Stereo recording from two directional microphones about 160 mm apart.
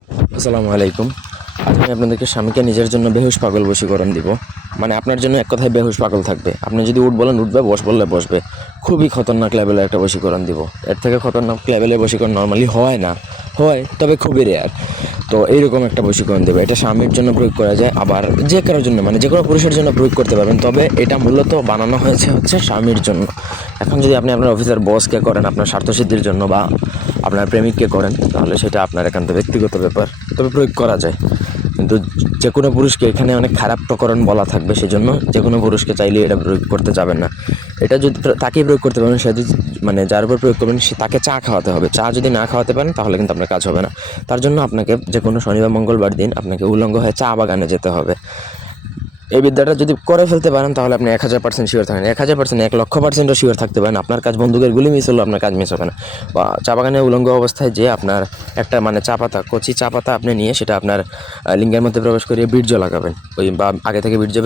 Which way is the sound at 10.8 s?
20° right (ahead or behind).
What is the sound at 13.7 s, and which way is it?
Speech, 65° right (ahead or behind).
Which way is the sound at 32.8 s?
40° right (ahead or behind).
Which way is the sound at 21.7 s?
45° right (ahead or behind).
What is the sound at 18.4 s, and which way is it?
Speech, 65° right (ahead or behind).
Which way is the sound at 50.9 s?
20° left (ahead or behind).